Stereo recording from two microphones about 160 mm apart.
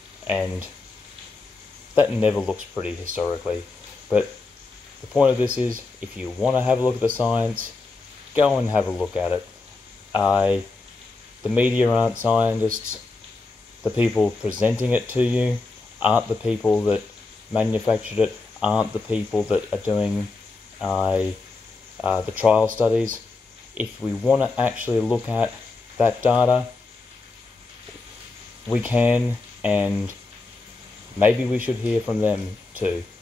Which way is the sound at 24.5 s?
10° right (ahead or behind).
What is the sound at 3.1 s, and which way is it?
Speech, 60° right (ahead or behind).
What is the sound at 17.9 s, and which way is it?
Speech, 5° right (ahead or behind).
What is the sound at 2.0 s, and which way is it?
Speech, 10° right (ahead or behind).